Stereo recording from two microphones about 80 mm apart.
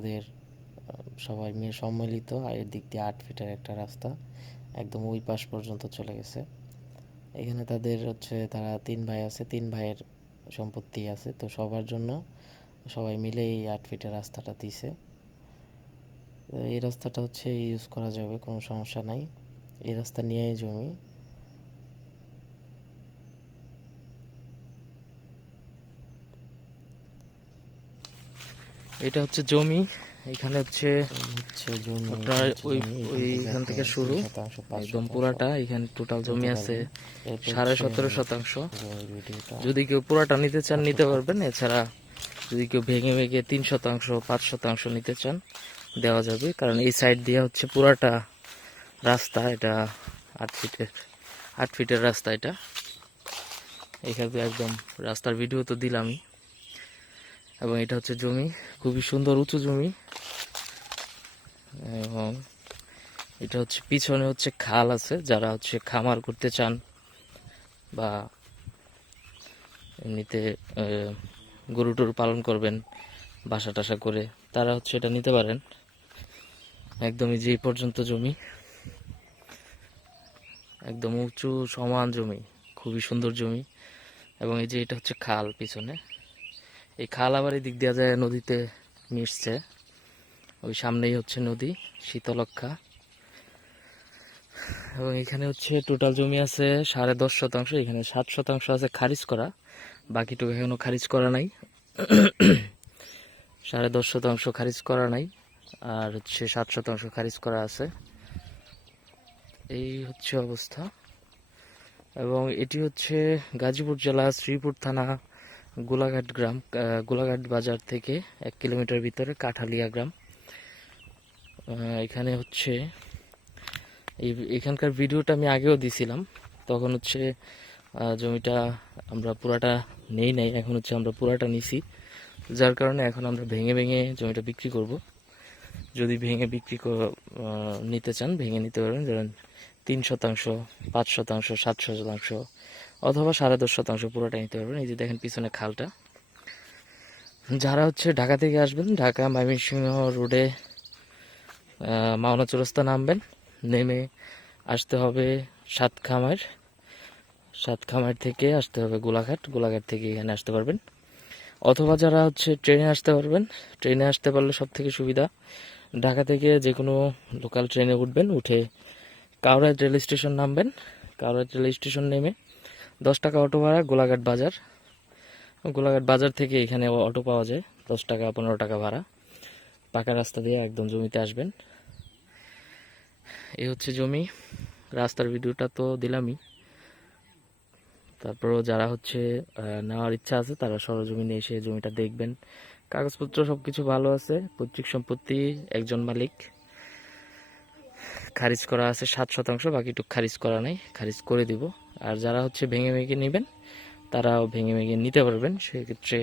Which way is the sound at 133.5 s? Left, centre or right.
Left.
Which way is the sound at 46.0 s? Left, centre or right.
Left.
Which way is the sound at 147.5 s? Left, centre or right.
Left.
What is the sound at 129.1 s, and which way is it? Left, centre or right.
Speech, left.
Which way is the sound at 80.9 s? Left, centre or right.
Centre.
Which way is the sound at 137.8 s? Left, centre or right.
Left.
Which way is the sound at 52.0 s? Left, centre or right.
Centre.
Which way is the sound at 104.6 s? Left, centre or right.
Left.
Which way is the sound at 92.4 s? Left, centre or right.
Left.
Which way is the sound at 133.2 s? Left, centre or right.
Left.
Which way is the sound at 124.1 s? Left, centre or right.
Left.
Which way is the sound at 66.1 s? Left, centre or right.
Left.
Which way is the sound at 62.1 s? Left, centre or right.
Left.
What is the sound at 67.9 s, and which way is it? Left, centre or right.
Speech, left.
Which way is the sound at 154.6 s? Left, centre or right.
Left.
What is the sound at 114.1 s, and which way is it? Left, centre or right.
Speech, left.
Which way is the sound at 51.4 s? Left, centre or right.
Left.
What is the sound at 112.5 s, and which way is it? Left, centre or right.
Speech, left.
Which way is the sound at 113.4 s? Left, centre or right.
Left.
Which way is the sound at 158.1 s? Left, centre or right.
Left.